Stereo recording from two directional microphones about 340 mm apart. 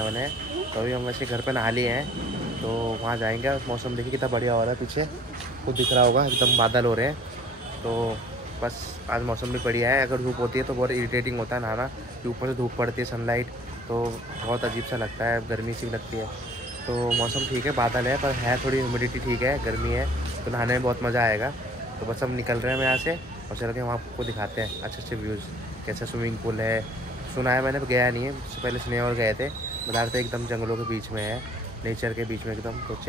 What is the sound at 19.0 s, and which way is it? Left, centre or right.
Speech, centre.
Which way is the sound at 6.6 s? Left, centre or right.
Centre.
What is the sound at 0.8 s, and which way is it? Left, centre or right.
Speech, centre.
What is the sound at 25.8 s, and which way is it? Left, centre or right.
Speech, centre.